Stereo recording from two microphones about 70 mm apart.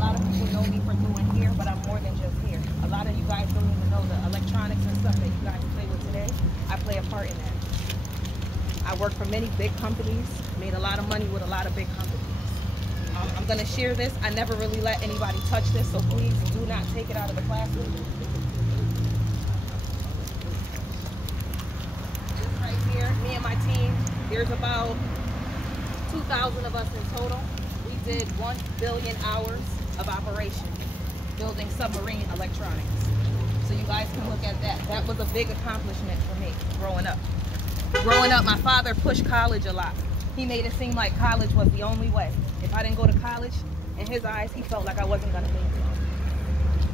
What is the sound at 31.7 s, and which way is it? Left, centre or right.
Speech, centre.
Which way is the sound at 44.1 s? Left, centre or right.
Centre.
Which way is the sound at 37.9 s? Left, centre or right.
Centre.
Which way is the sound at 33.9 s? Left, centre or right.
Centre.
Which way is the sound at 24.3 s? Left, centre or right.
Centre.